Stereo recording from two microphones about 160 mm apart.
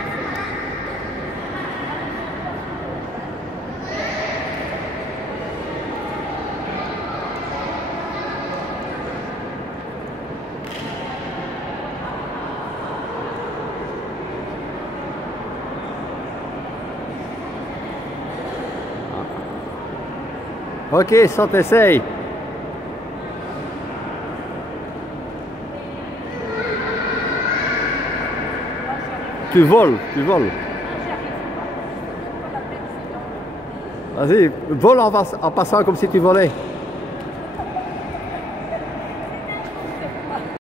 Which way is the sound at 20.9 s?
20° left (ahead or behind).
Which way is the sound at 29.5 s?
15° left (ahead or behind).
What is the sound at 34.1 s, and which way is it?
Speech, 20° left (ahead or behind).